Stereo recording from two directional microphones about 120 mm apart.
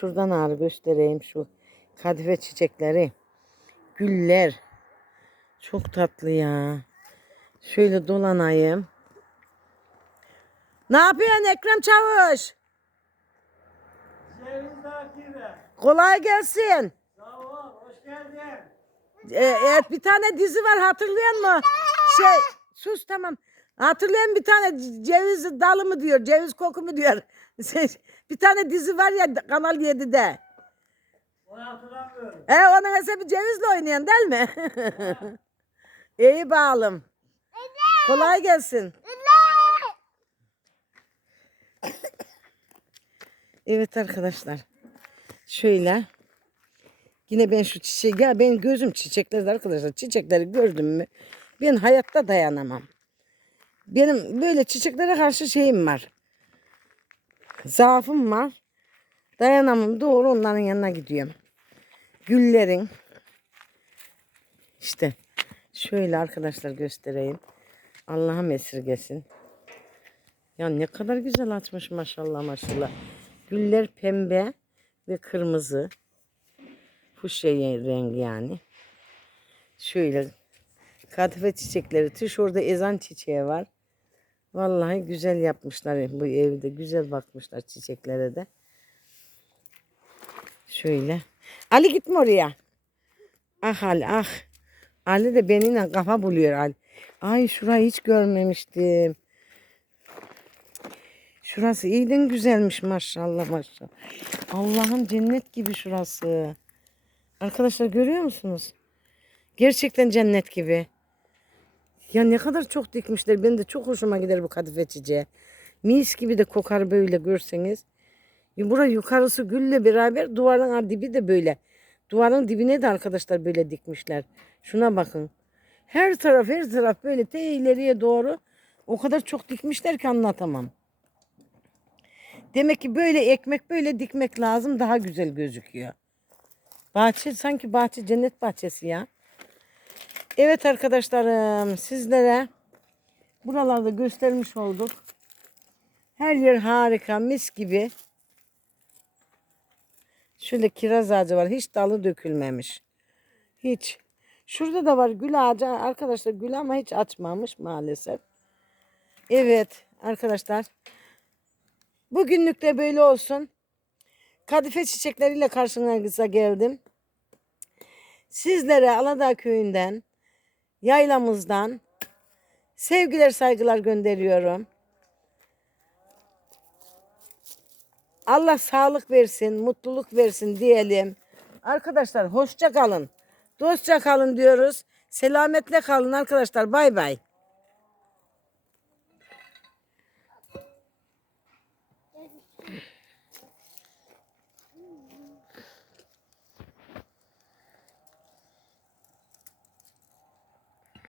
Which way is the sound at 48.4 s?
80° right.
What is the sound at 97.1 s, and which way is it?
Speech, 25° left (ahead or behind).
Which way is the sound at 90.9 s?
10° left (ahead or behind).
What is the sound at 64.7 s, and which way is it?
Speech, 30° left (ahead or behind).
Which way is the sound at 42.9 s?
30° left (ahead or behind).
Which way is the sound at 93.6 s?
5° right (ahead or behind).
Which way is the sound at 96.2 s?
15° right (ahead or behind).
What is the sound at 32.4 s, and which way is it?
Speech, 20° right (ahead or behind).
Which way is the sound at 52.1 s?
30° right (ahead or behind).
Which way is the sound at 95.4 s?
Centre (ahead or behind).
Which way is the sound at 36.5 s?
40° right (ahead or behind).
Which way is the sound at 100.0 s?
15° right (ahead or behind).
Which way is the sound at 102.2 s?
Centre (ahead or behind).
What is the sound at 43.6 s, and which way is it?
Speech, 60° right (ahead or behind).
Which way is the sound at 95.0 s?
15° right (ahead or behind).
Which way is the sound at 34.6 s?
40° right (ahead or behind).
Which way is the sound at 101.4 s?
20° right (ahead or behind).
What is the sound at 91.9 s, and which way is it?
Speech, 20° left (ahead or behind).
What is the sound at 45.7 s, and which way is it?
Speech, 70° right (ahead or behind).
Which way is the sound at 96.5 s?
Centre (ahead or behind).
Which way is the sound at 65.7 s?
10° right (ahead or behind).